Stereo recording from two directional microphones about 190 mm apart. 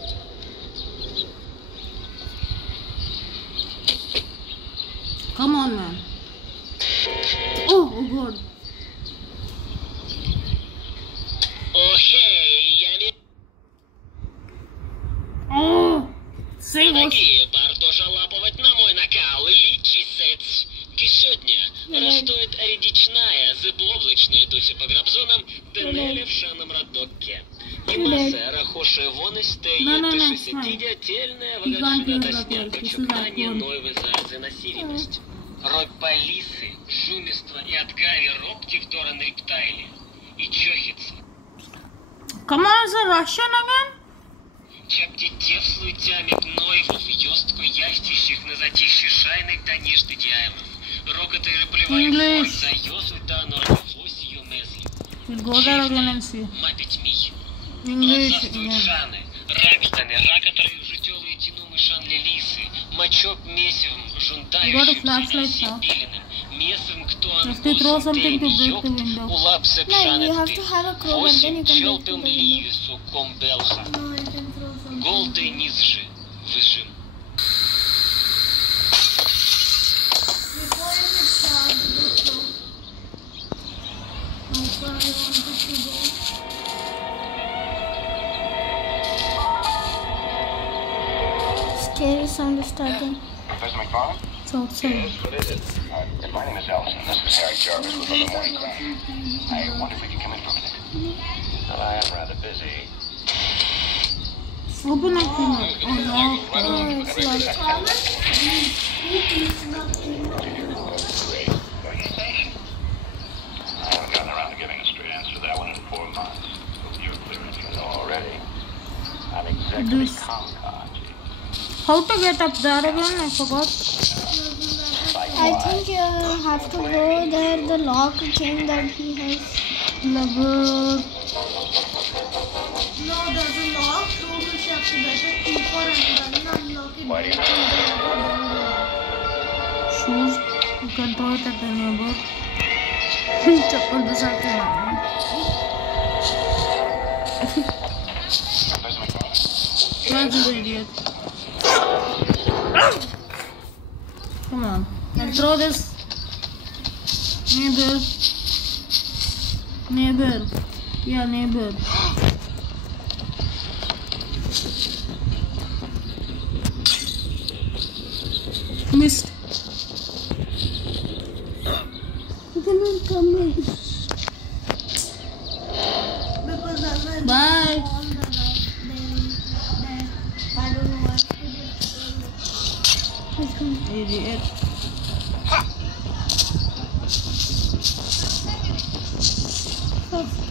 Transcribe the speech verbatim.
Come on, man. Oh, oh God. Oh, hey, yani. Oh, say what? Bardzo лаповать на мой накал. Личисец. Кисотня. Растует редичная, зыблоблачная туся по грабзонам, тенеля в шаном радокке. И масса рахошая вонистая, тышесетидя, тельная, вагашина сня, почуктание, нойвы за заносиримость. Рой полисы, шумество и отгави робки в доран рептайли. И чохица. Come on, is it Russian again? Чаптите в слуйтями гнойвов, ёстку ястищих на затище шайных да нижды дяемов. Рокоты же плевали форт за ёсу да норфофлось ее мезли. Go there again and see. Мапить ми. Раззастуют шаны, ракстаны, ракоторы жутёлые тянумы шан лилисы. Мочоп месивым, жундающимся сибилиным. Месовым, кто анкусом тейми ёкт, улапсеп шанет ты. Восемь челпем ливису комбелха. Голдый низ же выжим. Scary sound is starting. Professor McFarland? It's outside. Yes, what is it? Uh, my name is Elson. This is Harry Jarvis. We're from the Morning Crown. I wonder if we can come in for a minute. Well, I am rather busy. Open up the mouth. Oh, no. Oh, it's like... I haven't gotten around to giving a straight answer to that one in four months. You're clear interest already. I'm executive Comcon. How to get up there again? I forgot. I think you have to go there, the lock chain that he has. Level. No, there's a lock. Why do you shoes? You can throw it at the neighbor. Chapel the second. That's an idiot. Come on. I'll throw this. Neighbor. Neighbor. Yeah, neighbor. Missed. You cannot come in. Bye. I don't know what to do. Idiot. Ha!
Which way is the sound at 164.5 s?
50° left (ahead or behind).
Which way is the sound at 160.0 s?
10° left (ahead or behind).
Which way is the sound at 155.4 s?
10° left (ahead or behind).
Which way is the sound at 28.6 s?
20° left (ahead or behind).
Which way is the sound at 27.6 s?
40° left (ahead or behind).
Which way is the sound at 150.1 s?
10° left (ahead or behind).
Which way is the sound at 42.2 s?
5° left (ahead or behind).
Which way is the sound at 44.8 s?
60° left (ahead or behind).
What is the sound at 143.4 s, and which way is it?
Speech, 20° left (ahead or behind).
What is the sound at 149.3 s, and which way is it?
Music, 15° left (ahead or behind).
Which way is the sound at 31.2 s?
45° left (ahead or behind).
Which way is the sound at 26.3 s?
45° left (ahead or behind).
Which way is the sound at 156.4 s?
50° left (ahead or behind).